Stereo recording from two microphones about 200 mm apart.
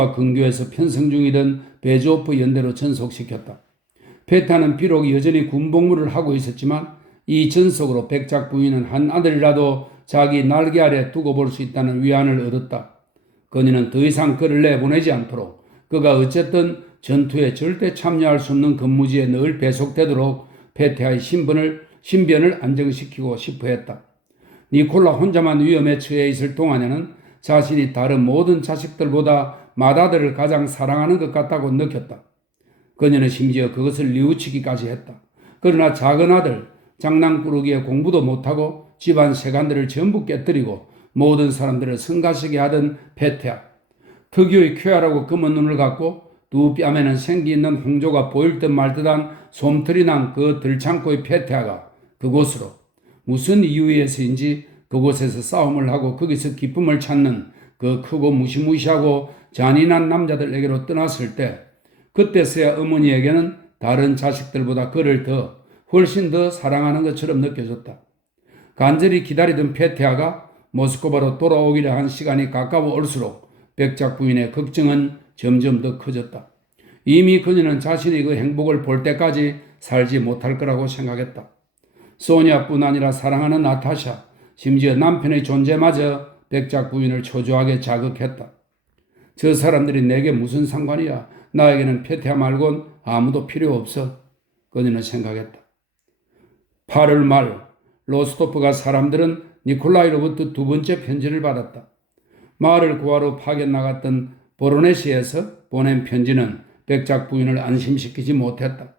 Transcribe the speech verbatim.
근교에서 편성 중이던 베조프 연대로 전속시켰다. 페타는 비록 여전히 군복무를 하고 있었지만 이 전속으로 백작 부인은 한 아들이라도 자기 날개 아래 두고 볼 수 있다는 위안을 얻었다. 그녀는 더 이상 그를 내보내지 않도록 그가 어쨌든 전투에 절대 참여할 수 없는 근무지에 늘 배속되도록 페타의 신변을, 신변을 안정시키고 싶어 했다. 니콜라 혼자만 위험에 처해 있을 동안에는 자신이 다른 모든 자식들보다 맏아들을 가장 사랑하는 것 같다고 느꼈다. 그녀는 심지어 그것을 뉘우치기까지 했다. 그러나 작은 아들, 장난꾸러기에 공부도 못하고 집안 세간들을 전부 깨뜨리고 모든 사람들을 성가시게 하던 페타. 특유의 쾌활하고 검은 눈을 갖고 두 뺨에는 생기 있는 홍조가 보일 듯 말 듯한 솜털이 난 그 들창고의 페타가 그곳으로 무슨 이유에서인지 그곳에서 싸움을 하고 거기서 기쁨을 찾는 그 크고 무시무시하고 잔인한 남자들에게로 떠났을 때 그때서야 어머니에게는 다른 자식들보다 그를 더 훨씬 더 사랑하는 것처럼 느껴졌다. 간절히 기다리던 페타가 모스크바로 돌아오기로 한 시간이 가까워 올수록 백작 부인의 걱정은 점점 더 커졌다. 이미 그녀는 자신이 그 행복을 볼 때까지 살지 못할 거라고 생각했다. 소니아뿐 아니라 사랑하는 나타샤, 심지어 남편의 존재마저 백작 부인을 초조하게 자극했다. 저 사람들이 내게 무슨 상관이야. 나에게는 페타 말곤 아무도 필요 없어. 그녀는 생각했다. 팔월 말 로스토프가 사람들은 니콜라이로부터 두 번째 편지를 받았다. 마을을 구하러 파견 나갔던 보로네시에서 보낸 편지는 백작 부인을 안심시키지 못했다.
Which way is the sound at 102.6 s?
45° right (ahead or behind).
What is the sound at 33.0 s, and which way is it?
Speech, 40° right (ahead or behind).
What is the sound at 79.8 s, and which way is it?
Speech, 55° right (ahead or behind).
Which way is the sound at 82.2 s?
40° right (ahead or behind).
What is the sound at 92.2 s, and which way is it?
Speech, 45° right (ahead or behind).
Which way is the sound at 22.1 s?
40° right (ahead or behind).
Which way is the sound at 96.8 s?
45° right (ahead or behind).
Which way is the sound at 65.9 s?
35° right (ahead or behind).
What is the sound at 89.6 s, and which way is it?
Speech, 45° right (ahead or behind).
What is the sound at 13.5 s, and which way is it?
Speech, 40° right (ahead or behind).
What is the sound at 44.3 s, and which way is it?
Speech, 35° right (ahead or behind).